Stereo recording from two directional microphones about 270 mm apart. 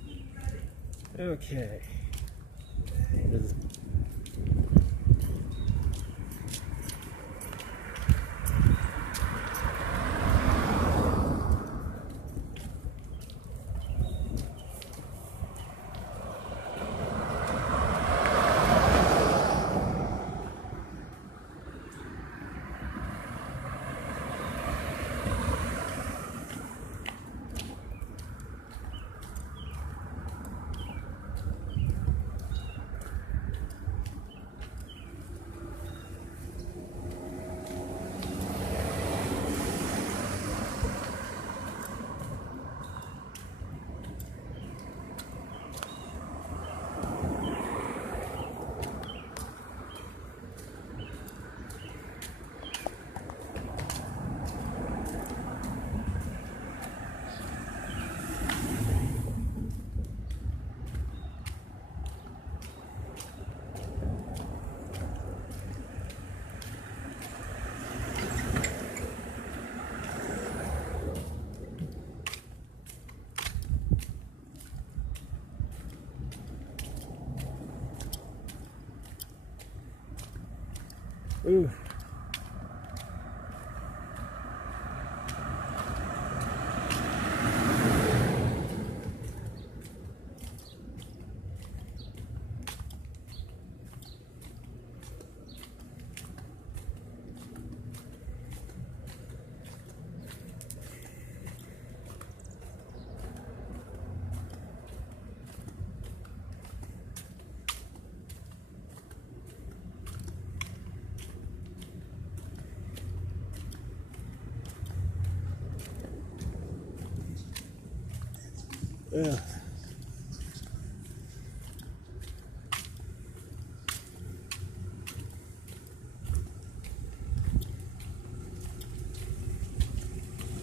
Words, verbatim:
Okay. There's Ooh. Yeah.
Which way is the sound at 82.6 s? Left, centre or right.
Right.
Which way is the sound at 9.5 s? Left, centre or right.
Right.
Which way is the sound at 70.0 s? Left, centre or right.
Right.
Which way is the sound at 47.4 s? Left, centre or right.
Right.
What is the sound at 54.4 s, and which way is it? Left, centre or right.
Vehicle, right.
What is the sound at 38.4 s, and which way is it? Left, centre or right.
Vehicle, right.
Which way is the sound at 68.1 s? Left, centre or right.
Right.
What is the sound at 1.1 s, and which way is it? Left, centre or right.
Speech, centre.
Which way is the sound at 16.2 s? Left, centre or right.
Right.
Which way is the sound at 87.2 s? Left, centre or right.
Right.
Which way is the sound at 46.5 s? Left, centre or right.
Right.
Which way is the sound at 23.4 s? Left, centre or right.
Right.